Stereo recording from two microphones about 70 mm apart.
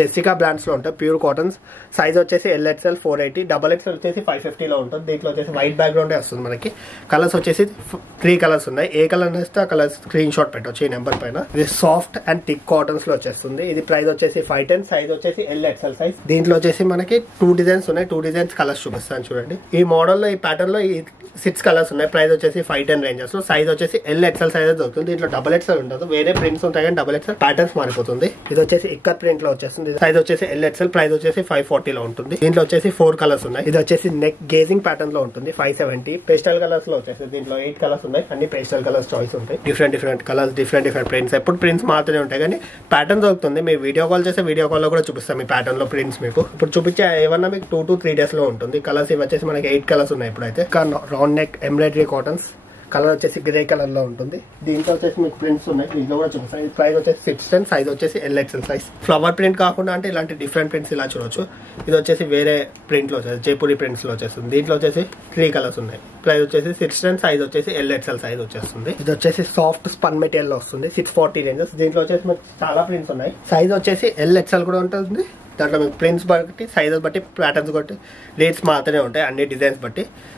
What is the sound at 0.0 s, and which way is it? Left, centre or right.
A man's voice, left.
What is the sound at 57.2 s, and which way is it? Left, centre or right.
Speech, left.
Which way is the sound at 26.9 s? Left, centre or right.
Centre.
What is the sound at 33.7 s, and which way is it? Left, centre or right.
Speech, left.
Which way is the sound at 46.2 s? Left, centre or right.
Left.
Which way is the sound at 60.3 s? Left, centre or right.
Centre.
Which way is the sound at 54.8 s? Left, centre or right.
Right.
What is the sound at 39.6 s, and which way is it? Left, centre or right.
Speech, centre.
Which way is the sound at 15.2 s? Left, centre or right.
Left.